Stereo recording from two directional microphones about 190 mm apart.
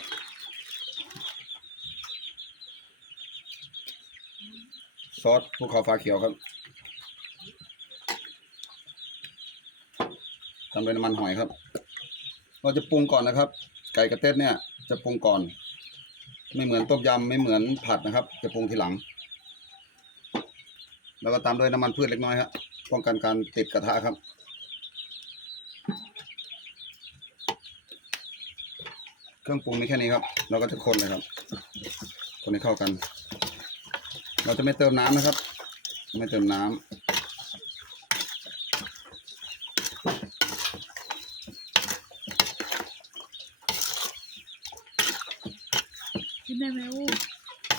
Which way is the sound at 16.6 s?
60° left (ahead or behind).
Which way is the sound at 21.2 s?
55° left (ahead or behind).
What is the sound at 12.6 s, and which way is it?
Speech, 55° left (ahead or behind).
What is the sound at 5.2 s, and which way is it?
Speech, 55° left (ahead or behind).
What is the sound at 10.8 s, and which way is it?
Speech, 55° left (ahead or behind).